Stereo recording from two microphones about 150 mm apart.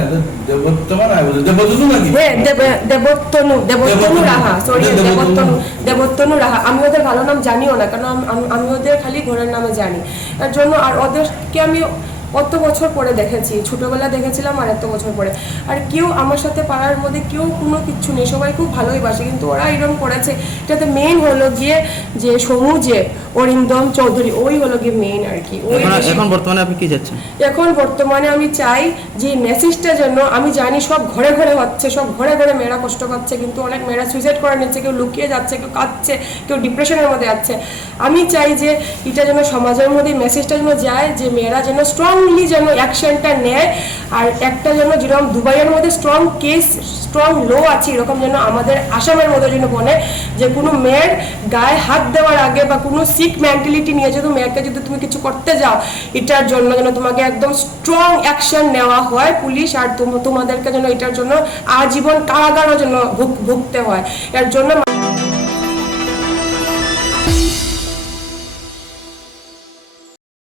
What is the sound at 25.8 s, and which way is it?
A man's voice, 20° right (ahead or behind).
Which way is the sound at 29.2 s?
Centre (ahead or behind).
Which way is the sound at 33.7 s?
Centre (ahead or behind).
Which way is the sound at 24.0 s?
5° left (ahead or behind).